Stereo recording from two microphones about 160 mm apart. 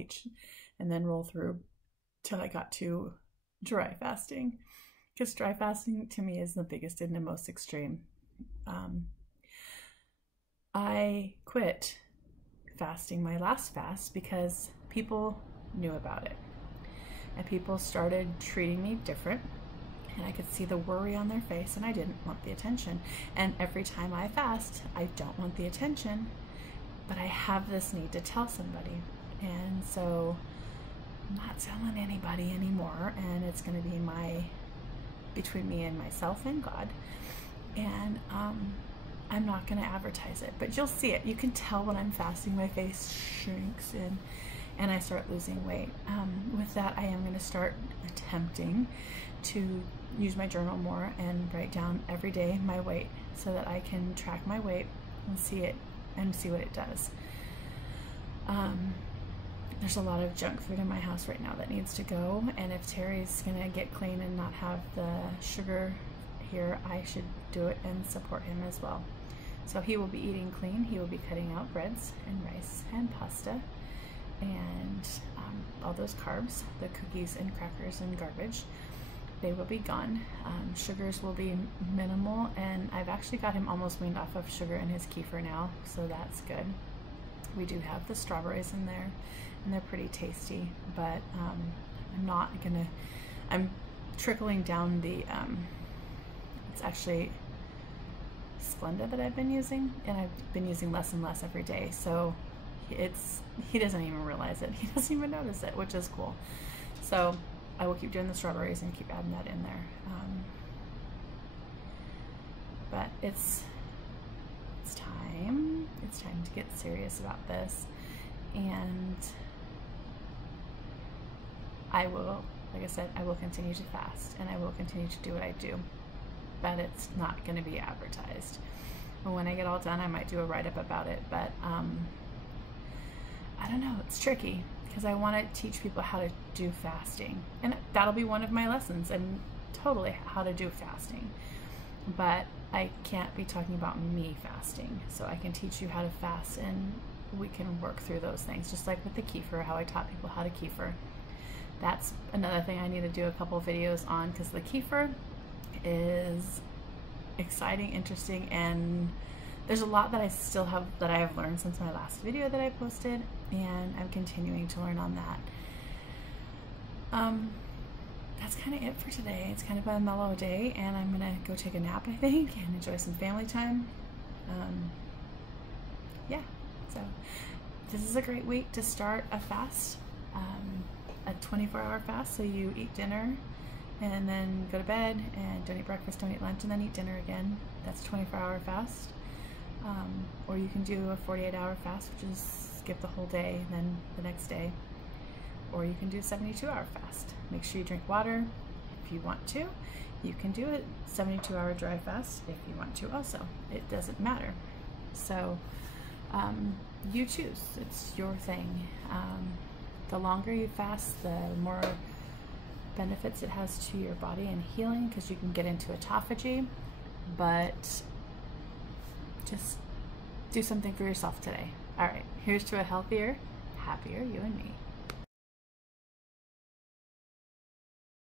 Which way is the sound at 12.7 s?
20° right (ahead or behind).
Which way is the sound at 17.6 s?
20° right (ahead or behind).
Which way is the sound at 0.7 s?
20° right (ahead or behind).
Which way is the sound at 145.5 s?
20° right (ahead or behind).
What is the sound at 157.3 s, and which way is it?
Speech, 15° right (ahead or behind).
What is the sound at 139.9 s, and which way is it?
Speech, 15° right (ahead or behind).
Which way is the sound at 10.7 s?
15° right (ahead or behind).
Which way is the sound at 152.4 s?
15° right (ahead or behind).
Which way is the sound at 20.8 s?
20° right (ahead or behind).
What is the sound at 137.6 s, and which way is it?
Speech, 15° right (ahead or behind).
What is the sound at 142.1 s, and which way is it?
Speech, 15° right (ahead or behind).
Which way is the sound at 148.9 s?
20° right (ahead or behind).